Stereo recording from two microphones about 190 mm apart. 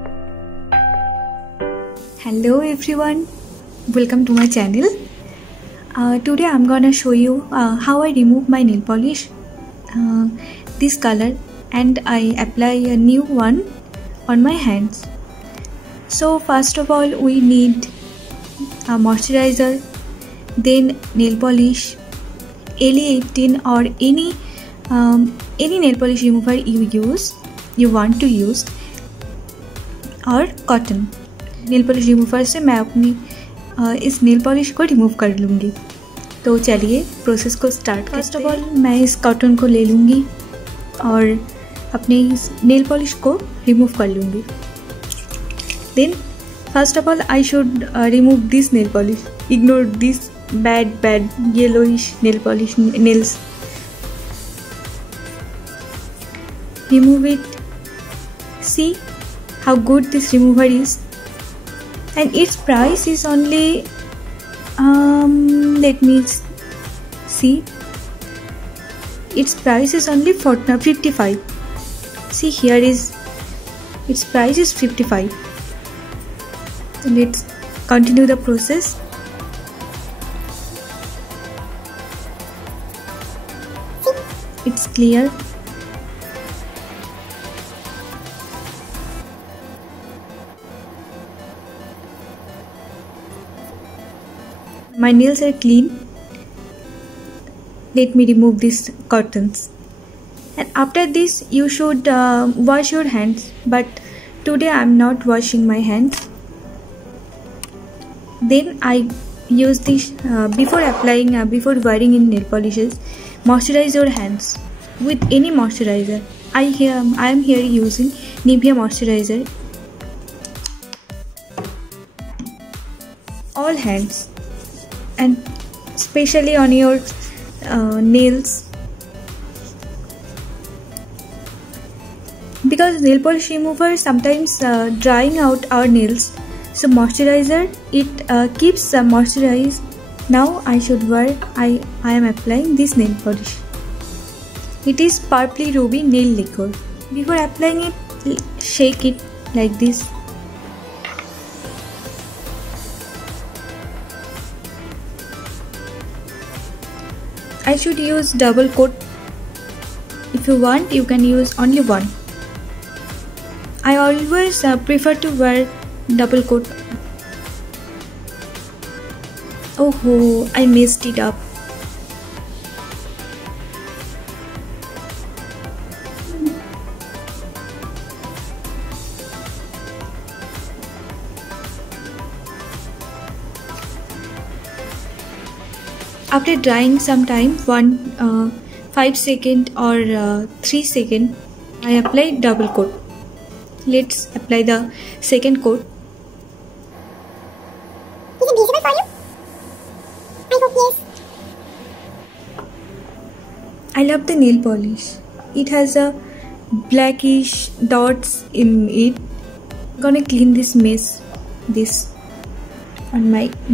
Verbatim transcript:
Hello everyone, welcome to my channel. Uh, today I'm gonna show you uh, how I remove my nail polish, uh, this color, and I apply a new one on my hands. So first of all we need a moisturizer, then nail polish, L E eighteen or any um, any nail polish remover you use you want to use, और cotton. Nail polish remover से मैं अपनी आ, इस nail polish को remove कर लूँगी. तो चलिए प्रोसेस को स्टार्ट करते हैं. फर्स्ट ऑफ ऑल मैं इस कॉटन को ले लूँगी और अपने इस नेल पॉलिश को रिमूव कर लूँगी. Then first of all I should remove this nail polish. Ignore this bad bad yellowish nail polish nails. Remove it. See how good this remover is, and its price is only um let me see its price is only fifty-five. See, here is its price is fifty-five. So let's continue the process. It's clear. My nails are clean. Let me remove these cottons. And after this you should uh, wash your hands, but today I am not washing my hands. Then I use this uh, before applying uh, before wearing in nail polishes. Moisturize your hands with any moisturizer. I here I am here using Nivea moisturizer. All hands, and especially on your uh, nails, because nail polish remover sometimes uh, drying out our nails, so moisturizer it uh, keeps uh, moisturized. Now I should wear I I am applying this nail polish. It is Purply Ruby nail lacquer. Before applying it, shake it like this. I should use double coat. If you want, you can use only one. I always uh, prefer to wear double coat. Oh, oh, I messed it up. After drying some time, one uh, five second or uh, three second, I apply double coat. Let's apply the second coat. Is it visible for you? I hope yes. I love the nail polish. It has a blackish dots in it. I'm gonna clean this mess this on my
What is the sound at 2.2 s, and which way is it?
Speech, 5° left (ahead or behind).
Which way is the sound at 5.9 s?
5° left (ahead or behind).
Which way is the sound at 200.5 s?
Centre (ahead or behind).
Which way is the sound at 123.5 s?
5° left (ahead or behind).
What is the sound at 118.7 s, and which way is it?
Speech, 5° left (ahead or behind).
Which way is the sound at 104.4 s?
5° left (ahead or behind).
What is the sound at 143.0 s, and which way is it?
A woman's voice, centre (ahead or behind).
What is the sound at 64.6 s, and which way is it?
Music, centre (ahead or behind).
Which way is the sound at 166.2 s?
Centre (ahead or behind).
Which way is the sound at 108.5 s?
5° left (ahead or behind).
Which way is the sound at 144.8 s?
5° left (ahead or behind).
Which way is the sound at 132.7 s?
10° left (ahead or behind).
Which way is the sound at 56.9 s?
Centre (ahead or behind).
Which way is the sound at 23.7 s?
Centre (ahead or behind).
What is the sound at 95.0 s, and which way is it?
A woman's voice, 5° left (ahead or behind).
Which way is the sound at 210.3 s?
10° left (ahead or behind).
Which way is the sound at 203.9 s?
10° left (ahead or behind).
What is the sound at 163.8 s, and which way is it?
A woman's voice, 5° left (ahead or behind).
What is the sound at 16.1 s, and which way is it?
Speech, centre (ahead or behind).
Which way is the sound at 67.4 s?
10° left (ahead or behind).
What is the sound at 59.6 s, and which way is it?
Speech, 5° left (ahead or behind).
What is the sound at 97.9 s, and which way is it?
A woman's voice, 5° left (ahead or behind).